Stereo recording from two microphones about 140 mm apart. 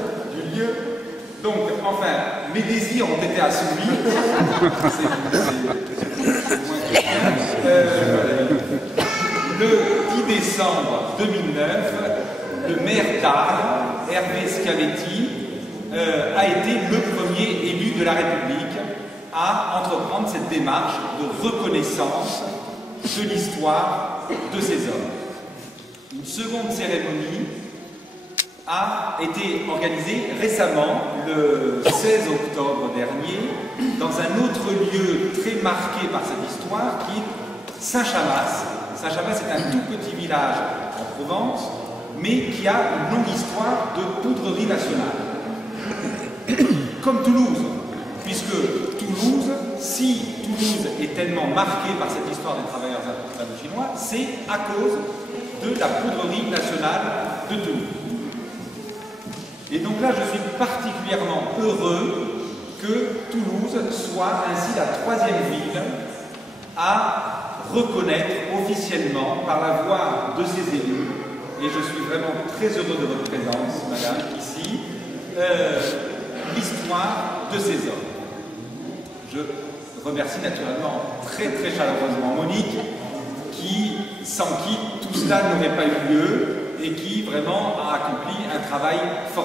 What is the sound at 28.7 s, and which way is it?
A man's voice, 5° right (ahead or behind).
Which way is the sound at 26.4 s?
Centre (ahead or behind).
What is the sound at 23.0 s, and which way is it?
A man's voice, centre (ahead or behind).